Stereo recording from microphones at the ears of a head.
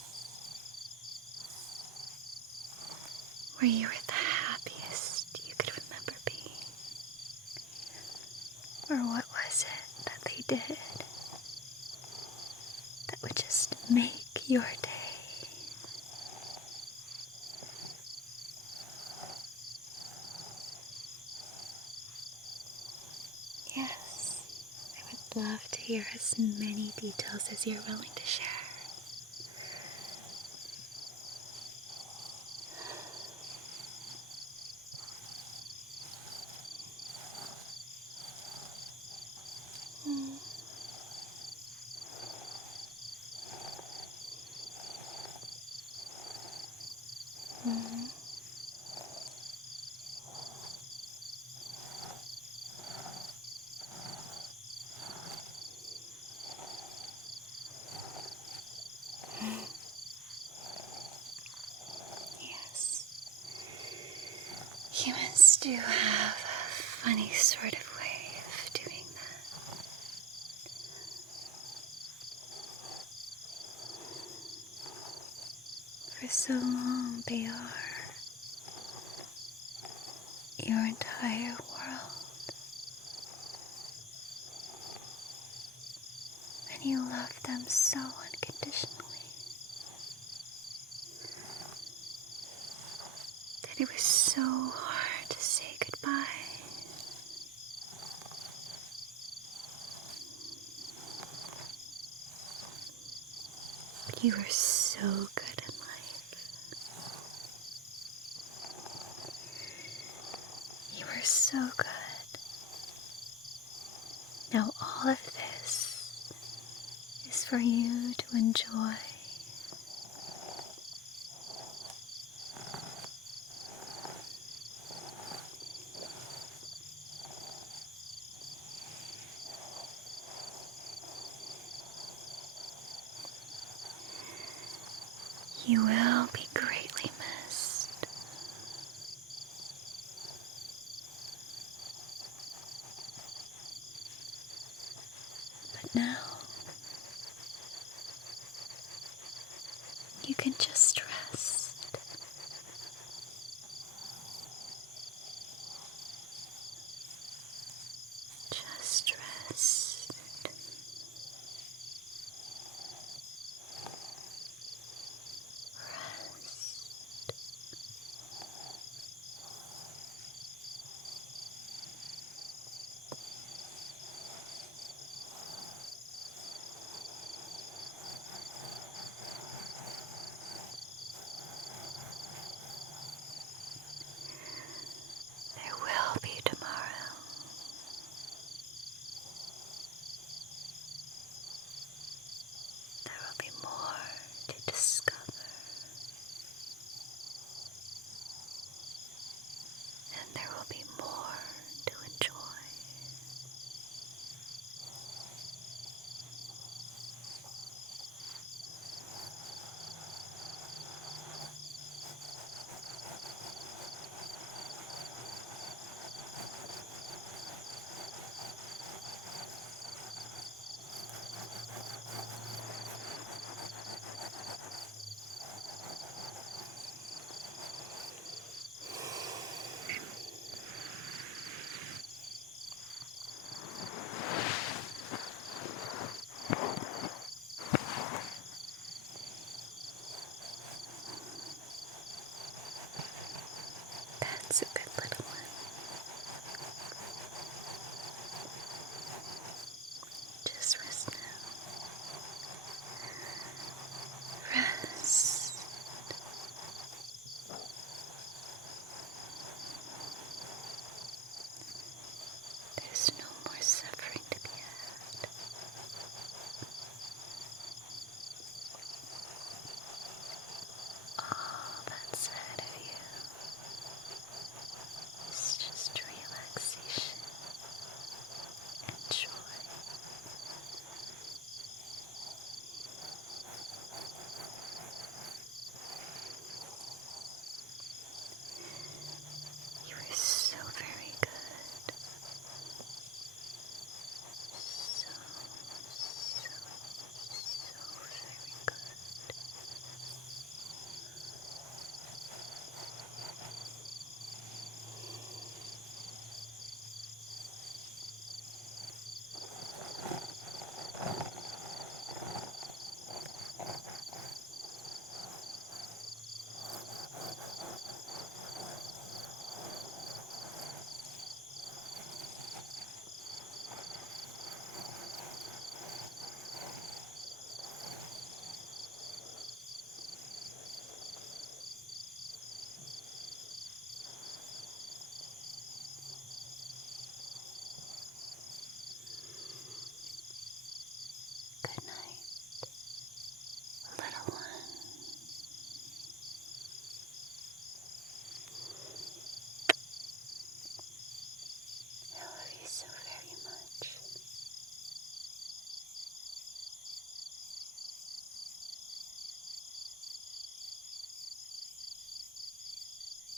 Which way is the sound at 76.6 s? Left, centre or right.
Left.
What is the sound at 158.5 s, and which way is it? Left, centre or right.
Cricket, right.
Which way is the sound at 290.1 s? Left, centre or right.
Right.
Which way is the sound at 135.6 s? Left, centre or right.
Right.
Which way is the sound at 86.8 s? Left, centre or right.
Left.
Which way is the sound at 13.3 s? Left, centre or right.
Left.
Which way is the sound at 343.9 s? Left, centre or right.
Right.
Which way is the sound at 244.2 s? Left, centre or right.
Right.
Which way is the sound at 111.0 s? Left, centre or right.
Left.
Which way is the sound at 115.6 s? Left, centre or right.
Left.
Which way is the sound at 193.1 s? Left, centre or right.
Left.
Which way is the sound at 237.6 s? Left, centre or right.
Left.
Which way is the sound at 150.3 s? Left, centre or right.
Left.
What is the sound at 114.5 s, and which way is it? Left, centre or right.
Speech, left.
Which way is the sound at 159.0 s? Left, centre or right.
Right.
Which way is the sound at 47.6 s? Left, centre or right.
Left.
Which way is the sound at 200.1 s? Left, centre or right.
Right.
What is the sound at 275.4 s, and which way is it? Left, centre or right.
Cricket, left.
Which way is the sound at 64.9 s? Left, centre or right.
Right.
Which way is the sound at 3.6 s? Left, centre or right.
Right.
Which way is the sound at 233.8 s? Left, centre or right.
Left.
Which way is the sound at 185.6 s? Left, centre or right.
Right.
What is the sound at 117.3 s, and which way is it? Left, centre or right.
Speech, left.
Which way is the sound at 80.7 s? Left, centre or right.
Left.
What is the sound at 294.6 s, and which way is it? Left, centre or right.
Cricket, left.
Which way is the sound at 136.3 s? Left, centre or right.
Right.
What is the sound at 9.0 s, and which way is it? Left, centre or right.
Cricket, left.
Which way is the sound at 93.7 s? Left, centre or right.
Right.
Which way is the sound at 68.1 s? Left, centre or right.
Right.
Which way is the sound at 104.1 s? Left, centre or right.
Right.